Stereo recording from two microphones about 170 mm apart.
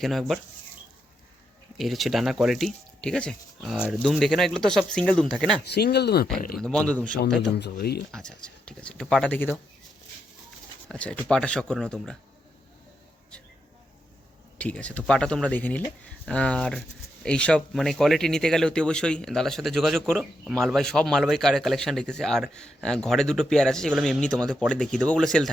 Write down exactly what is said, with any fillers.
কেন একবার এই হচ্ছে ডানা কোয়ালিটি, ঠিক আছে। আর দুম দেখে না, এগুলো তো সব সিঙ্গেল দুম থাকে না, সিঙ্গেল দুমে বন্ধ দুম সব, তাই তো? আচ্ছা আচ্ছা ঠিক আছে, একটু পাটা দেখি দাও। আচ্ছা একটু পাটা শক করে নাও তোমরা, ঠিক আছে। তো পাটা তোমরা দেখে নিলে। আর এইসব মানে কোয়ালিটি নিতে গেলে অতি অবশ্যই দাদার সাথে যোগাযোগ করো। মালবাই সব মালবাই কালেকশন রেখেছে। আর ঘরে দুটো পেয়ার আছে, সেগুলো আমি এমনি তোমাদের পরে দেখিয়ে দেবো, ওগুলো সেল থাকে।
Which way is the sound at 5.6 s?
75° left (ahead or behind).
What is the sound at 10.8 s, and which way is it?
Speech, 5° left (ahead or behind).